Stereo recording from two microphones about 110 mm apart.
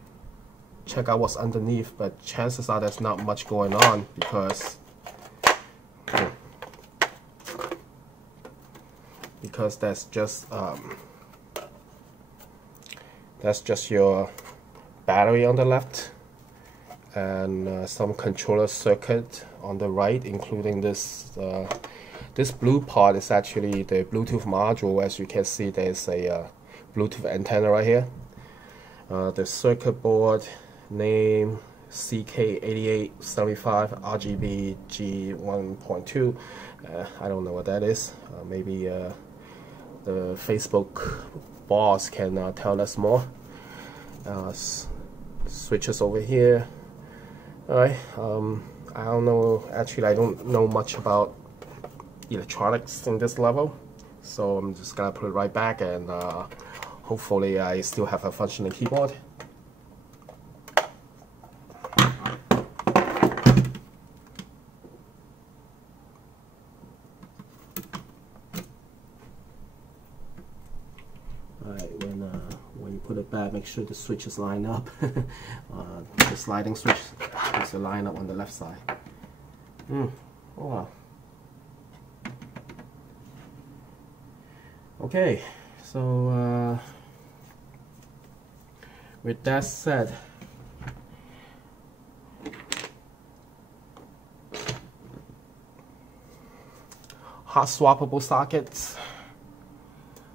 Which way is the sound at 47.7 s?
25° right (ahead or behind).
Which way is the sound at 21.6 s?
10° right (ahead or behind).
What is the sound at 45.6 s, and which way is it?
Speech, 20° right (ahead or behind).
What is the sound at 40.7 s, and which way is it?
Speech, 15° right (ahead or behind).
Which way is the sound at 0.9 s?
25° right (ahead or behind).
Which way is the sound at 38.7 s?
30° right (ahead or behind).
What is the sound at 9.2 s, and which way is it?
Speech, 10° right (ahead or behind).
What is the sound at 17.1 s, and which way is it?
Speech, 10° right (ahead or behind).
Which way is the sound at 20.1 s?
5° right (ahead or behind).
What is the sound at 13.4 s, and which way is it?
Speech, 15° right (ahead or behind).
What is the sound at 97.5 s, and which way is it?
A man's voice, 5° right (ahead or behind).